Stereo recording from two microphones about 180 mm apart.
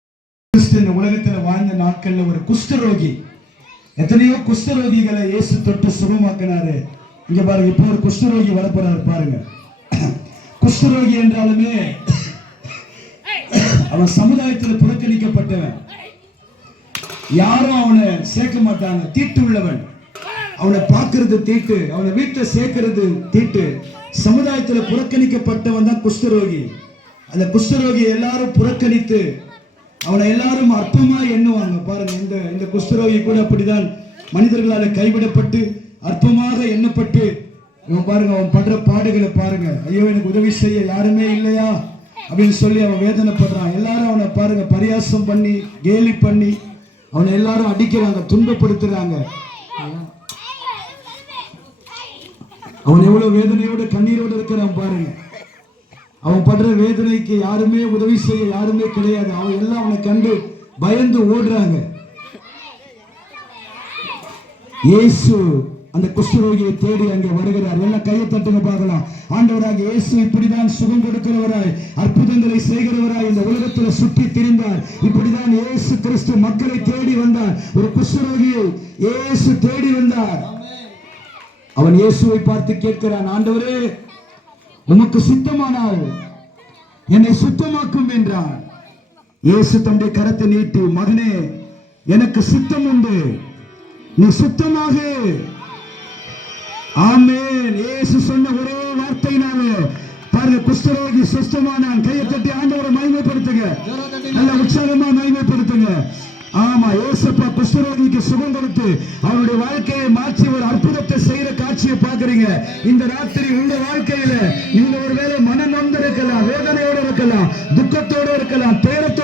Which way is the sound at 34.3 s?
45° left (ahead or behind).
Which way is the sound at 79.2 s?
40° left (ahead or behind).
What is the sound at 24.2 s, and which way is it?
A man's voice, 45° left (ahead or behind).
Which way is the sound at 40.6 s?
50° left (ahead or behind).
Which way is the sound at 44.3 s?
55° left (ahead or behind).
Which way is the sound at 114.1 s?
50° left (ahead or behind).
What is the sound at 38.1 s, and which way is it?
A man's voice, 50° left (ahead or behind).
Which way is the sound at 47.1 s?
30° left (ahead or behind).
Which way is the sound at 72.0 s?
45° left (ahead or behind).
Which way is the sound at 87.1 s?
35° left (ahead or behind).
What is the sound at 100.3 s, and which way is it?
A man's voice, 45° left (ahead or behind).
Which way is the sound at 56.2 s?
30° left (ahead or behind).